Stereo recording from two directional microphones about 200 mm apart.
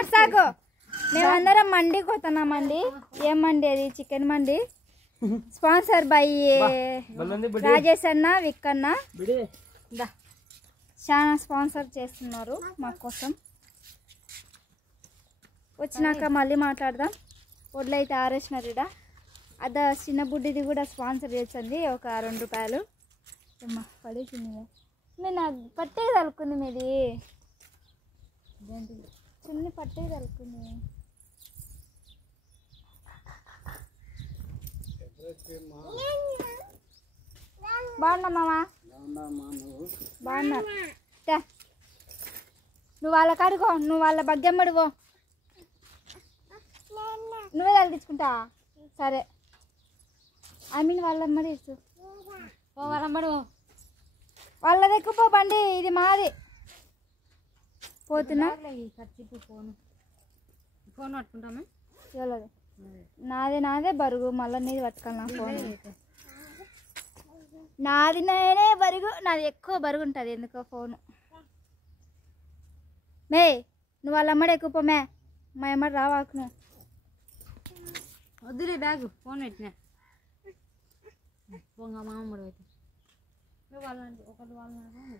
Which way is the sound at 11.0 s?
10° left (ahead or behind).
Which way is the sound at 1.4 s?
10° left (ahead or behind).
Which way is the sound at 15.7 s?
5° left (ahead or behind).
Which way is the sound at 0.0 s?
5° left (ahead or behind).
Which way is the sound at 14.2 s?
50° right (ahead or behind).